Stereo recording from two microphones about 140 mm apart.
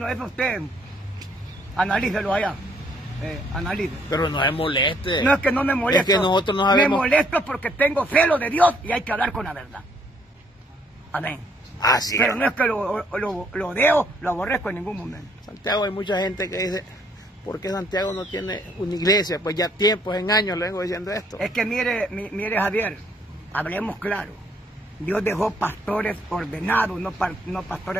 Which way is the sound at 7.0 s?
10° left (ahead or behind).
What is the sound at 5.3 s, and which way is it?
Speech, 10° left (ahead or behind).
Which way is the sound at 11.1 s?
10° left (ahead or behind).